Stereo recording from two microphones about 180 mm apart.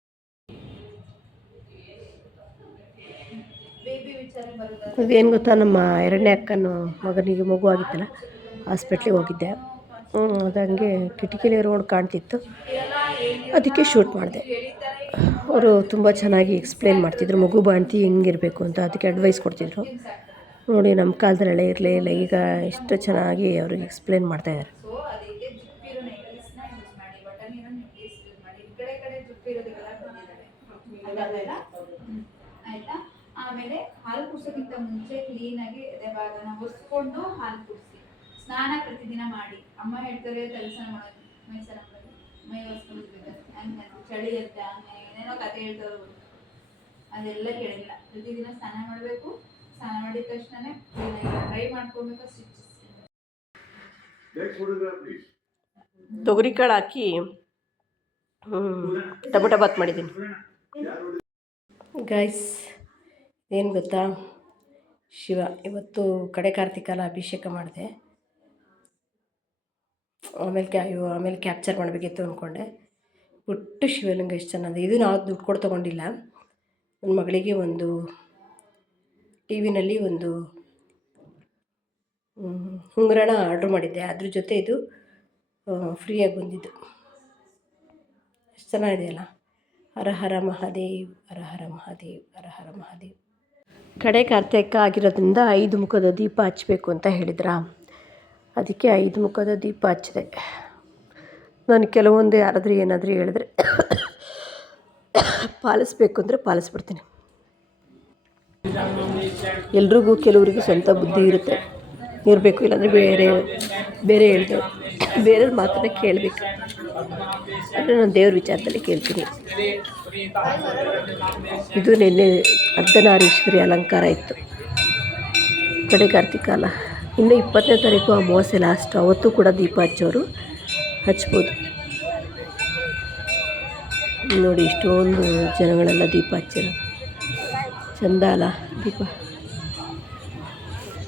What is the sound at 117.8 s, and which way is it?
Speech, centre (ahead or behind).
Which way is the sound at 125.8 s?
5° right (ahead or behind).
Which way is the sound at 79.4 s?
5° right (ahead or behind).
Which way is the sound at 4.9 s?
Centre (ahead or behind).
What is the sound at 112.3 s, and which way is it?
A woman's voice, 10° right (ahead or behind).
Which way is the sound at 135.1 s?
10° left (ahead or behind).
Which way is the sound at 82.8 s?
5° right (ahead or behind).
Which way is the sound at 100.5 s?
20° right (ahead or behind).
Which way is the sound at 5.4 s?
15° right (ahead or behind).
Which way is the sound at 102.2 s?
25° right (ahead or behind).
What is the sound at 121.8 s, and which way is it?
Speech, 5° right (ahead or behind).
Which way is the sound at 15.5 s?
15° right (ahead or behind).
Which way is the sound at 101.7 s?
5° right (ahead or behind).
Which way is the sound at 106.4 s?
30° right (ahead or behind).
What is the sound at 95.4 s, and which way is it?
A woman's voice, 10° right (ahead or behind).